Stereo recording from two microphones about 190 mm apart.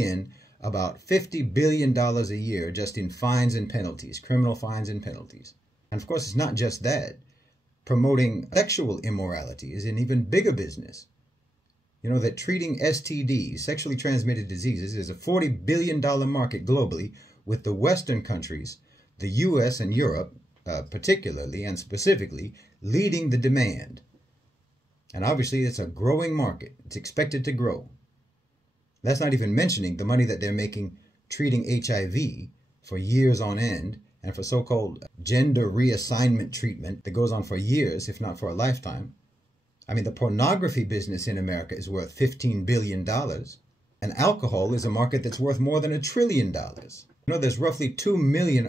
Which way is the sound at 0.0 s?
15° left (ahead or behind).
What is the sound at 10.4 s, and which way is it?
Speech, 20° left (ahead or behind).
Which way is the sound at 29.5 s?
15° left (ahead or behind).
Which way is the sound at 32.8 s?
15° left (ahead or behind).